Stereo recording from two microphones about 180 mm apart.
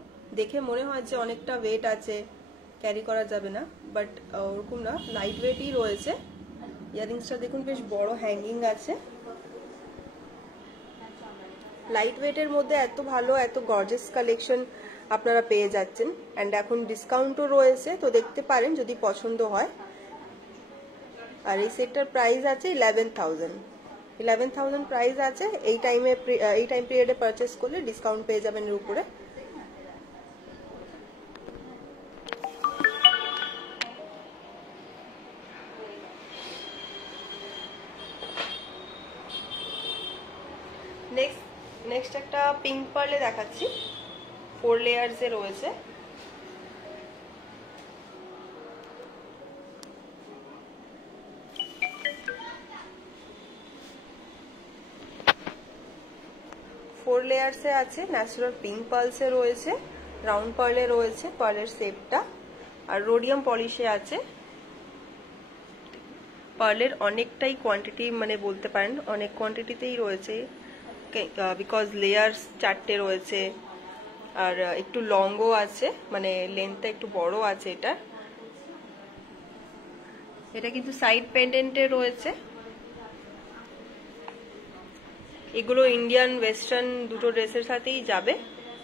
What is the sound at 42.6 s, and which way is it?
A woman's voice, 5° right (ahead or behind).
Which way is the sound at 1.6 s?
25° right (ahead or behind).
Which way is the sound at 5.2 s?
20° right (ahead or behind).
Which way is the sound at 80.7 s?
10° left (ahead or behind).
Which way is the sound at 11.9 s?
20° right (ahead or behind).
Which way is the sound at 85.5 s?
10° right (ahead or behind).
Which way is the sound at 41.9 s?
Centre (ahead or behind).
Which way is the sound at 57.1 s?
15° right (ahead or behind).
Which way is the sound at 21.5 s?
20° right (ahead or behind).